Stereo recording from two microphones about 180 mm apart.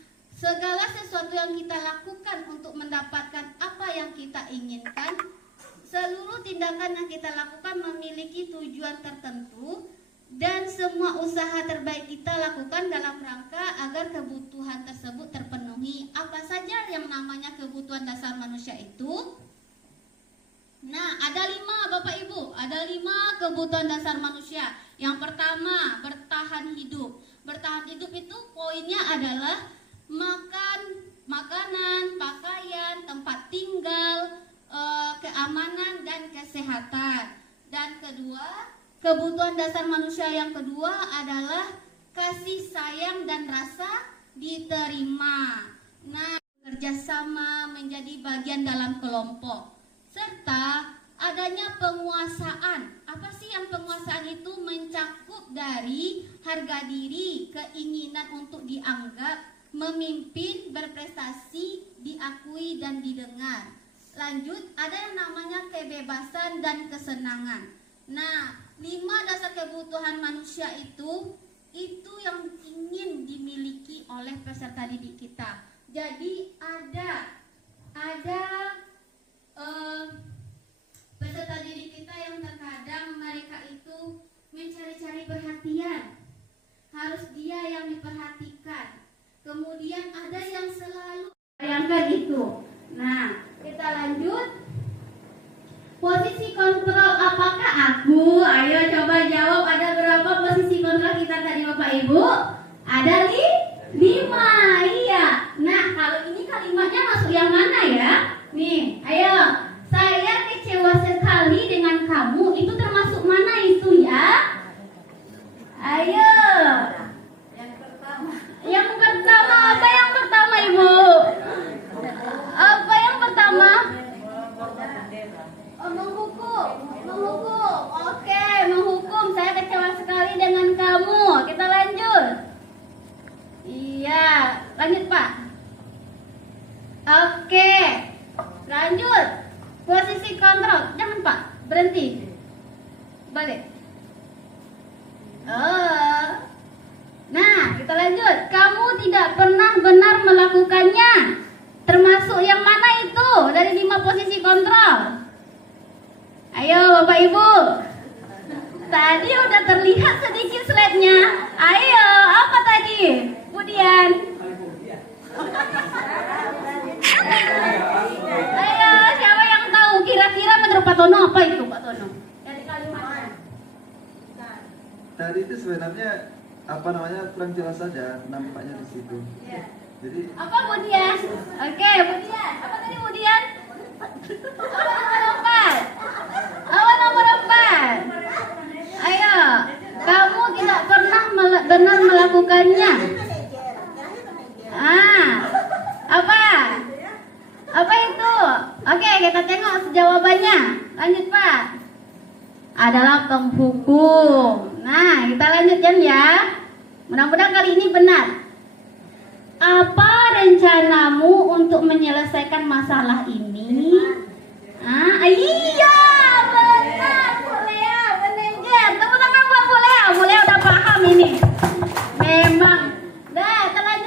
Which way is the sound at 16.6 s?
30° left (ahead or behind).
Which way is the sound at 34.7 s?
30° left (ahead or behind).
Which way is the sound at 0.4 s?
25° left (ahead or behind).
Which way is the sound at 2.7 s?
25° left (ahead or behind).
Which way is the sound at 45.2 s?
25° left (ahead or behind).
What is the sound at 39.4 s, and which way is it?
A woman's voice, 30° left (ahead or behind).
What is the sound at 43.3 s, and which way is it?
A woman's voice, 25° left (ahead or behind).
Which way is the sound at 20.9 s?
30° left (ahead or behind).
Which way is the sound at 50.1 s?
25° left (ahead or behind).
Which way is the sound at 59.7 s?
25° left (ahead or behind).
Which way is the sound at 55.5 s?
25° left (ahead or behind).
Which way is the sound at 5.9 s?
30° left (ahead or behind).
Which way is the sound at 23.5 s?
30° left (ahead or behind).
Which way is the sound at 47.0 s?
25° left (ahead or behind).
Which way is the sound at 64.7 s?
25° left (ahead or behind).